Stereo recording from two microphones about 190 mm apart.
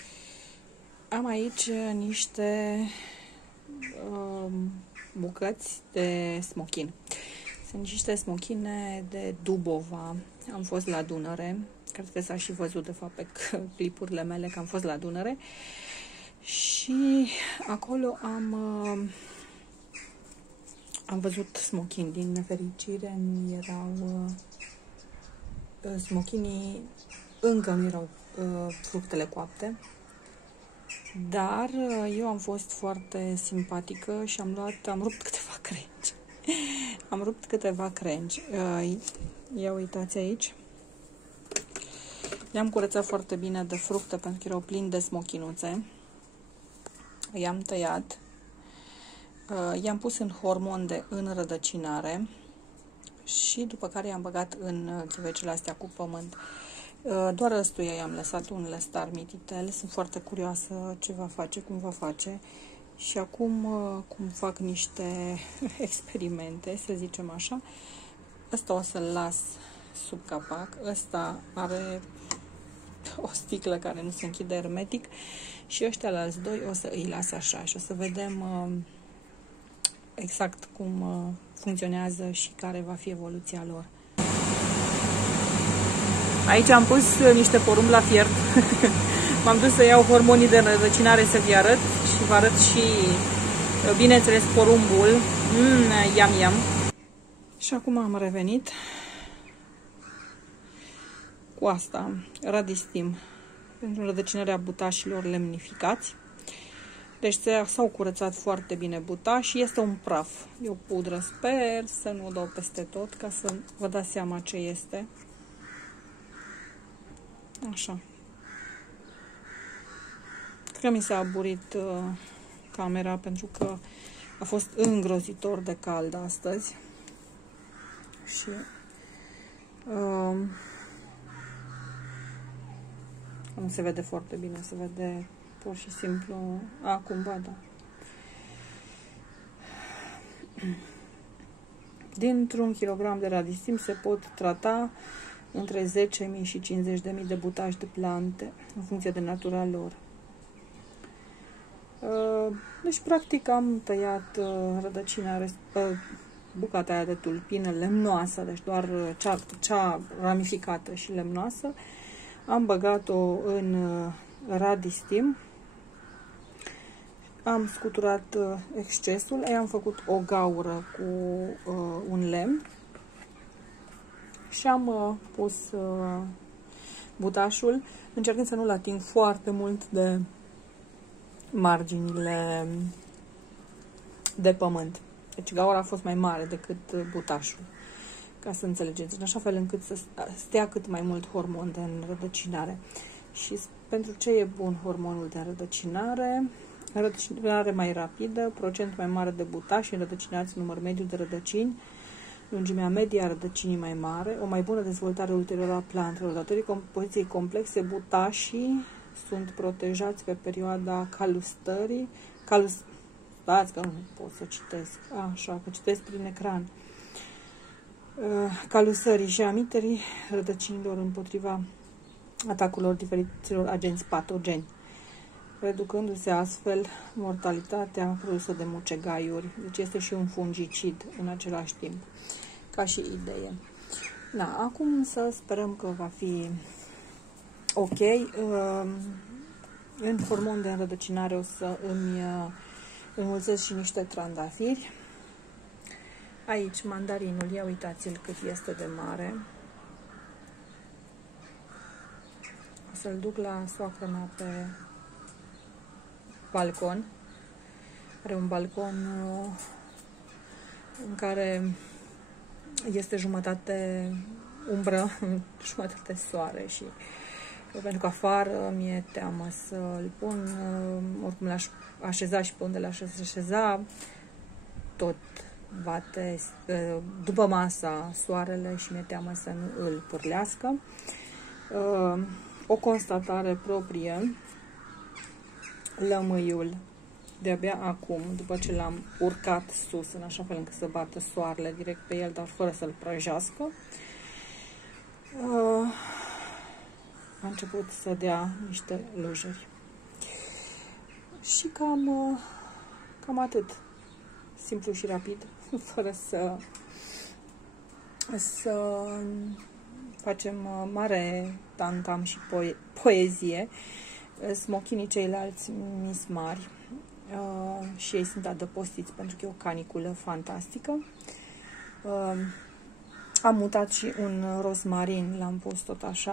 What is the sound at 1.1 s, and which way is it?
A woman's voice, 5° left (ahead or behind).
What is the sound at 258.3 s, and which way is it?
Speech, 10° left (ahead or behind).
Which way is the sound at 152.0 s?
15° left (ahead or behind).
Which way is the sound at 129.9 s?
15° left (ahead or behind).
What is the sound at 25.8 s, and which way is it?
Speech, 30° right (ahead or behind).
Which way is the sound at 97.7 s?
Centre (ahead or behind).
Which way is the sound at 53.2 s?
5° left (ahead or behind).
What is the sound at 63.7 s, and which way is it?
Speech, 10° right (ahead or behind).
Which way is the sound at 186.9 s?
10° left (ahead or behind).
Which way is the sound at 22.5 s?
20° right (ahead or behind).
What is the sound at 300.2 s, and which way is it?
Vehicle, 15° left (ahead or behind).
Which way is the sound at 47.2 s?
Centre (ahead or behind).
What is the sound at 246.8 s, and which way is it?
Speech, 10° left (ahead or behind).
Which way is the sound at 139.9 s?
15° left (ahead or behind).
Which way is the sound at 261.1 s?
5° left (ahead or behind).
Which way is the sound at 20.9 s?
5° right (ahead or behind).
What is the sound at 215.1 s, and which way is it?
Speech, 10° left (ahead or behind).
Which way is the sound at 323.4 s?
15° left (ahead or behind).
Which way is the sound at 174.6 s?
10° left (ahead or behind).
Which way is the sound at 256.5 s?
10° left (ahead or behind).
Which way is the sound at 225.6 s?
10° left (ahead or behind).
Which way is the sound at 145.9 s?
10° left (ahead or behind).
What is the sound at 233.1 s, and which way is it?
Speech, 15° left (ahead or behind).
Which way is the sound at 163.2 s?
15° left (ahead or behind).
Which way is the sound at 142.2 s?
10° left (ahead or behind).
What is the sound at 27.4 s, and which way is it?
Speech, 25° right (ahead or behind).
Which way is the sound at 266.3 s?
10° left (ahead or behind).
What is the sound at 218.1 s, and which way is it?
Speech, 10° left (ahead or behind).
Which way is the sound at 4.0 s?
Centre (ahead or behind).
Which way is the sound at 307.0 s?
15° left (ahead or behind).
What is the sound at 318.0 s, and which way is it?
A woman's voice, 5° left (ahead or behind).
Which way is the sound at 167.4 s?
15° left (ahead or behind).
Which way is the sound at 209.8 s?
10° left (ahead or behind).